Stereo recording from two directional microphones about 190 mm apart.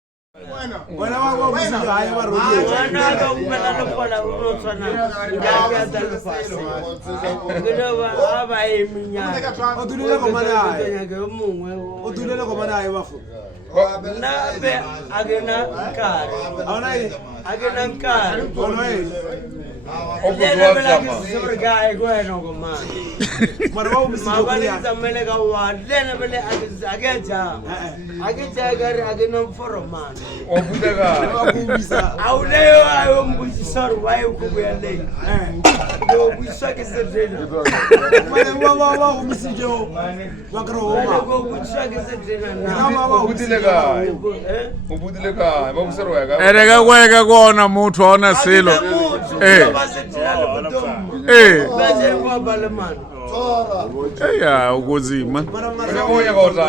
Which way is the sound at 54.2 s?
5° left (ahead or behind).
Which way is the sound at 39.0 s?
15° right (ahead or behind).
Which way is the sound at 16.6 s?
15° right (ahead or behind).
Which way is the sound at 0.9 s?
15° right (ahead or behind).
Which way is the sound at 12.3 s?
15° right (ahead or behind).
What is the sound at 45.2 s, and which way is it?
A man's voice, centre (ahead or behind).